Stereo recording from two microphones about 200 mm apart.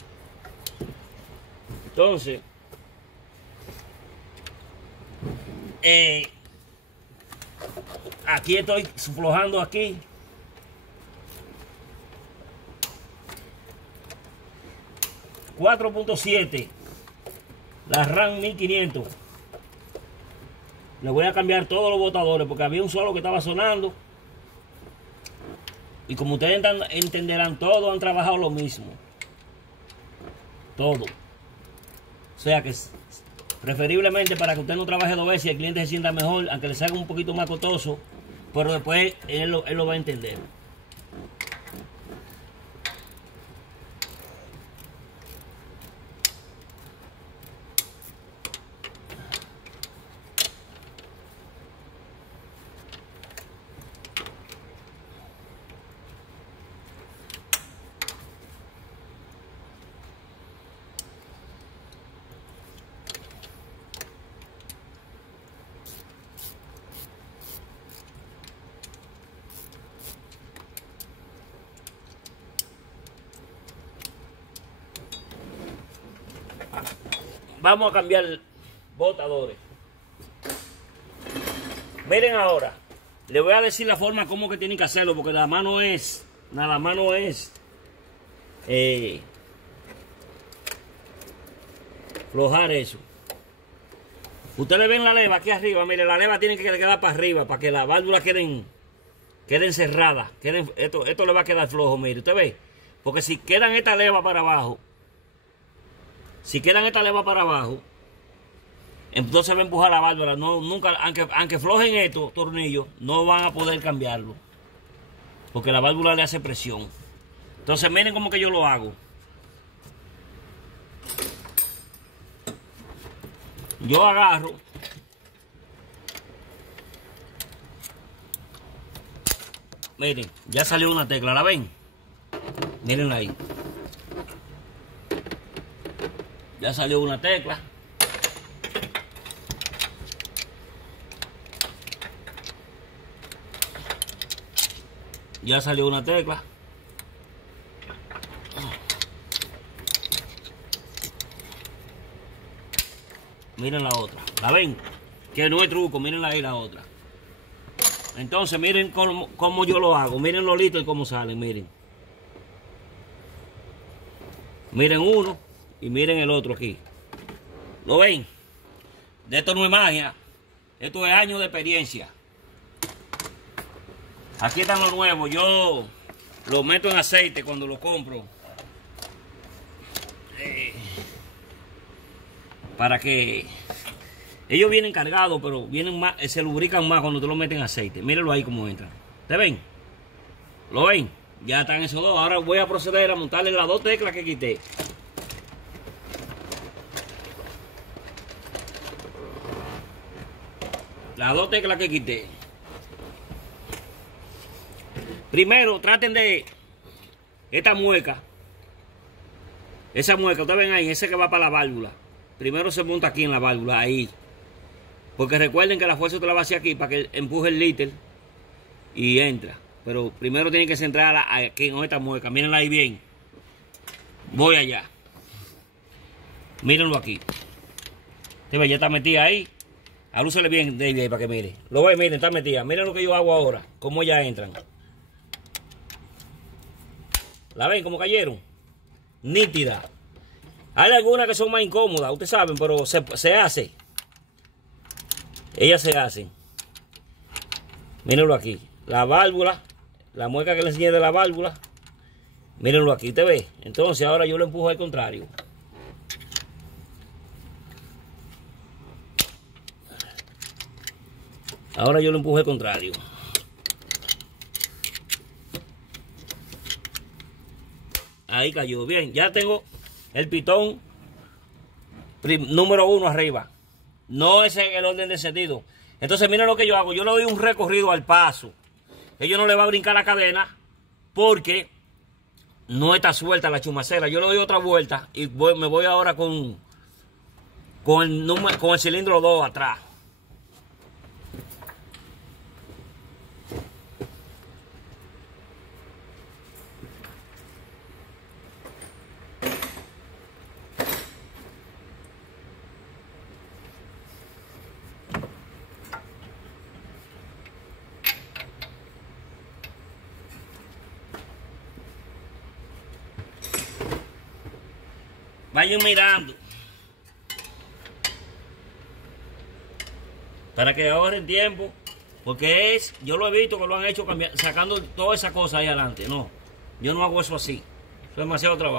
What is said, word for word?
Entonces, eh, aquí estoy aflojando aquí. cuatro punto siete. La RAM mil quinientos. Le voy a cambiar todos los botadores porque había un solo que estaba sonando. Y como ustedes entenderán, todos han trabajado lo mismo. Todo. O sea que preferiblemente para que usted no trabaje dos veces y el cliente se sienta mejor, aunque le salga un poquito más costoso, pero después él lo, él lo va a entender. Vamos a cambiar botadores. Miren ahora, le voy a decir la forma como que tienen que hacerlo, porque la mano es, nada más no es eh, flojar eso. Ustedes ven la leva aquí arriba, miren, la leva tiene que quedar para arriba, para que las válvulas queden, queden cerradas. Queden, esto, esto le va a quedar flojo, mire, usted ve, porque si quedan esta leva para abajo, Si quedan esta leva para abajo, entonces va a empujar la válvula. No, nunca, aunque, aunque flojen estos tornillos, no van a poder cambiarlo. Porque la válvula le hace presión. Entonces miren cómo que yo lo hago. Yo agarro. Miren, ya salió una tecla, ¿la ven? Mirenla ahí. Ya salió una tecla. Ya salió una tecla. Miren la otra. ¿La ven? Que no es truco. Miren ahí la otra. Entonces miren cómo, cómo yo lo hago. Miren los litros y cómo salen. Miren. Miren uno. Y miren el otro aquí. ¿Lo ven? De esto no es magia. Esto es años de experiencia. Aquí están los nuevos. Yo los meto en aceite cuando los compro. Eh, para que... Ellos vienen cargados, pero vienen más, se lubrican más cuando tú los metes en aceite. Mírenlo ahí cómo entran. ¿Te ven? ¿Lo ven? Ya están esos dos. Ahora voy a proceder a montarle las dos teclas que quité. Las dos teclas que quité. Primero traten de esta mueca. Esa mueca, ustedes ven ahí, ese que va para la válvula. Primero se monta aquí en la válvula, ahí. Porque recuerden que la fuerza te la va hacia aquí para que empuje el líter y entra. Pero primero tienen que centrar aquí en esta mueca. Mírenla ahí bien. Voy allá. Mírenlo aquí. ¿Te ves? Ya está metida ahí. Alúcele bien, David, ahí para que mire. Lo ven, miren, está metida. Miren lo que yo hago ahora. Cómo ya entran. ¿La ven cómo cayeron? Nítida. Hay algunas que son más incómodas, ustedes saben, pero se, se hace. Ellas se hacen. Mírenlo aquí. La válvula, la mueca que les enseñé de la válvula. Mírenlo aquí, ¿te ve? Entonces ahora yo lo empujo al contrario. Ahora yo lo empujo al contrario. Ahí cayó. Bien, ya tengo el pitón número uno arriba. No es el orden de encendido. Entonces miren lo que yo hago. Yo le doy un recorrido al paso. Ellos no le va a brincar la cadena porque no está suelta la chumacera. Yo le doy otra vuelta y voy, me voy ahora con, con, el, número, con el cilindro dos atrás. Vayan mirando. Para que ahorren tiempo. Porque es, yo lo he visto que lo han hecho cambiar, sacando toda esa cosa ahí adelante. No, yo no hago eso así. Eso es demasiado trabajo.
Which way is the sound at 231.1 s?
30° left (ahead or behind).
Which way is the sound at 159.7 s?
20° left (ahead or behind).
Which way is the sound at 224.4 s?
40° left (ahead or behind).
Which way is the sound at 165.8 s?
25° left (ahead or behind).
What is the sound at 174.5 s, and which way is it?
Speech, 25° left (ahead or behind).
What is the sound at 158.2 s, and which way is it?
Speech, 35° left (ahead or behind).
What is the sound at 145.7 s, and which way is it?
Speech, 25° left (ahead or behind).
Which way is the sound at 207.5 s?
55° left (ahead or behind).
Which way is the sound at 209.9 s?
50° left (ahead or behind).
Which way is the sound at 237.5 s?
30° left (ahead or behind).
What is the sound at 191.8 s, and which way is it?
Speech, 55° left (ahead or behind).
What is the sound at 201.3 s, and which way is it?
Speech, 45° left (ahead or behind).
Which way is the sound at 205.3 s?
50° left (ahead or behind).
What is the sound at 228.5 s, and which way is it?
Speech, 35° left (ahead or behind).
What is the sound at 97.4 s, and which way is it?
Speech, 45° left (ahead or behind).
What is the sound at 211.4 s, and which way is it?
Speech, 50° left (ahead or behind).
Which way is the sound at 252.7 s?
30° left (ahead or behind).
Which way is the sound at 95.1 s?
45° left (ahead or behind).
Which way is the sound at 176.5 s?
60° left (ahead or behind).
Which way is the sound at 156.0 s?
40° left (ahead or behind).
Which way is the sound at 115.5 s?
40° left (ahead or behind).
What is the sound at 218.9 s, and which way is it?
Speech, 55° left (ahead or behind).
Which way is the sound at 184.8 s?
25° left (ahead or behind).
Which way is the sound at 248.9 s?
25° left (ahead or behind).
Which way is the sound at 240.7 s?
30° left (ahead or behind).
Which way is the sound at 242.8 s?
25° left (ahead or behind).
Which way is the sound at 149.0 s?
Centre (ahead or behind).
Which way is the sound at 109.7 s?
40° left (ahead or behind).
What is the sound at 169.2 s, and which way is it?
Speech, 30° left (ahead or behind).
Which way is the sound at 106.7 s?
25° left (ahead or behind).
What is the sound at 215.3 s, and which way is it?
Speech, 55° left (ahead or behind).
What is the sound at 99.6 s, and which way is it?
Speech, 40° left (ahead or behind).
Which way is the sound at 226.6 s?
30° left (ahead or behind).